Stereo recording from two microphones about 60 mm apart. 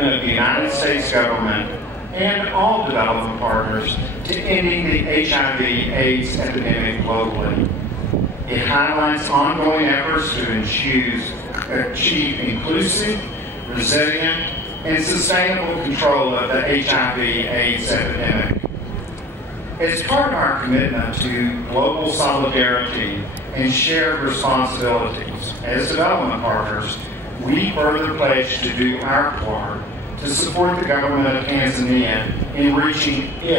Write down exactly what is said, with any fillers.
of the United States government and all development partners to ending the H I V AIDS epidemic globally. It highlights ongoing efforts to achieve inclusive, resilient, and sustainable control of the H I V AIDS epidemic. As part of our commitment to global solidarity and shared responsibilities as development partners, we further pledge to do our part to support the government of Tanzania in reaching its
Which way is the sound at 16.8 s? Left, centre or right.
Left.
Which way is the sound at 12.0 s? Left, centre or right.
Left.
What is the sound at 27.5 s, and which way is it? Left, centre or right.
A man's voice, left.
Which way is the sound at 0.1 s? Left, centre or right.
Left.